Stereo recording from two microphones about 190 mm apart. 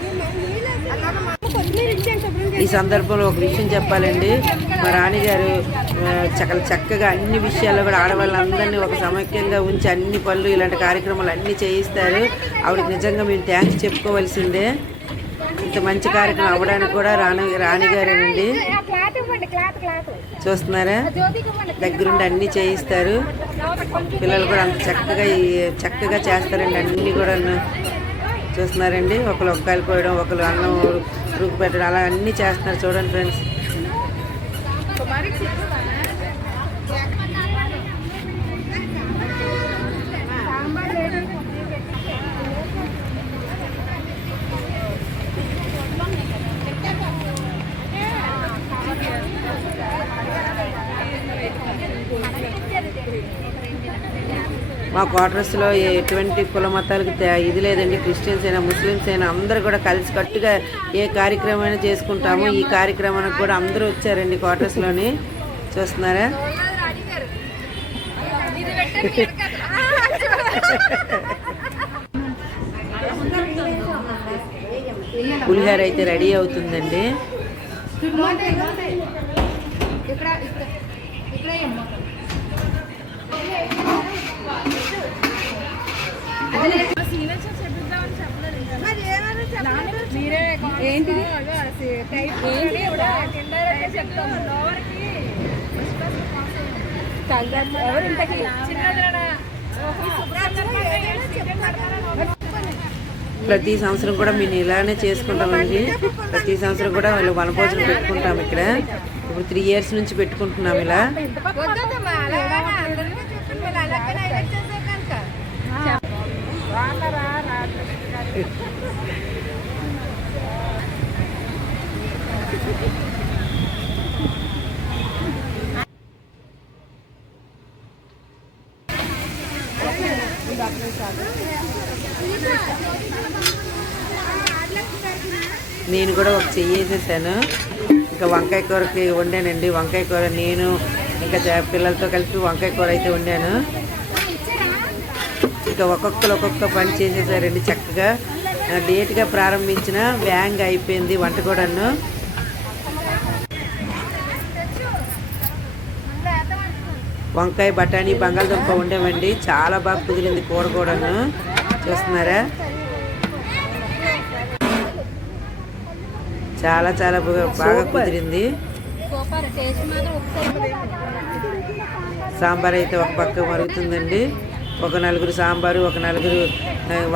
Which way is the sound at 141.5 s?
Centre (ahead or behind).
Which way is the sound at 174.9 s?
Centre (ahead or behind).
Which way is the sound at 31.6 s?
Centre (ahead or behind).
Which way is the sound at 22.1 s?
Centre (ahead or behind).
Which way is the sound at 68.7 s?
Centre (ahead or behind).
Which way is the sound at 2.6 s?
Centre (ahead or behind).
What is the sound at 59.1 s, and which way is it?
A woman's voice, 5° right (ahead or behind).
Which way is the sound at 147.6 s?
Centre (ahead or behind).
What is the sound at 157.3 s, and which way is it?
A man's voice, centre (ahead or behind).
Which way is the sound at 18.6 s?
45° left (ahead or behind).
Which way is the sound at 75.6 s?
Centre (ahead or behind).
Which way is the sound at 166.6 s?
Centre (ahead or behind).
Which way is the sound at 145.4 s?
10° right (ahead or behind).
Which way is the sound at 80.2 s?
15° left (ahead or behind).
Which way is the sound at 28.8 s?
Centre (ahead or behind).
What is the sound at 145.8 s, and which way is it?
Speech, centre (ahead or behind).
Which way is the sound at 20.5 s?
Centre (ahead or behind).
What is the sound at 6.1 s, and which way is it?
Speech, centre (ahead or behind).